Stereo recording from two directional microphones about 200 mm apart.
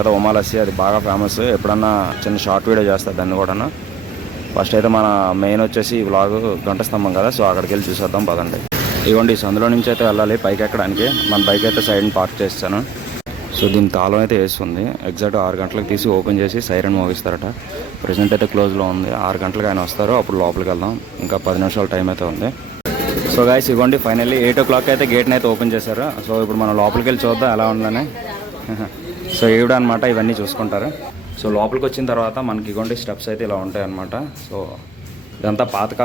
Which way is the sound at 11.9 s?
5° right (ahead or behind).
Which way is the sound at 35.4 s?
5° right (ahead or behind).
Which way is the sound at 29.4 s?
10° right (ahead or behind).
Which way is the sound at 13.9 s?
35° right (ahead or behind).